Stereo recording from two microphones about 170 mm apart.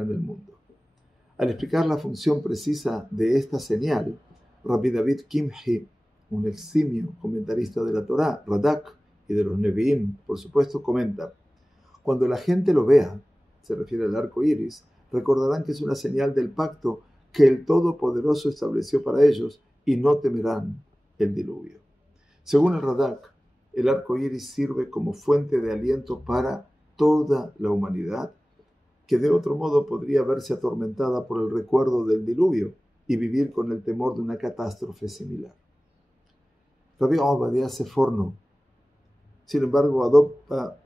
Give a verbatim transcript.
en el mundo. Al explicar la función precisa de esta señal, Rabbi David Kimhi, un eximio comentarista de la Torá, Radak, y de los Nevi'im, por supuesto, comenta: cuando la gente lo vea, se refiere al arco iris, recordarán que es una señal del pacto que el Todopoderoso estableció para ellos y no temerán el diluvio. Según el Radak, el arco iris sirve como fuente de aliento para toda la humanidad, que de otro modo podría verse atormentada por el recuerdo del diluvio y vivir con el temor de una catástrofe similar. Rabbi Ovadia Seforno, sin embargo, adopta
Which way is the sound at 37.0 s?
Centre (ahead or behind).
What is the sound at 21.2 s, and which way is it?
Speech, centre (ahead or behind).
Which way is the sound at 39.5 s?
Centre (ahead or behind).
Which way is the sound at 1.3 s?
Centre (ahead or behind).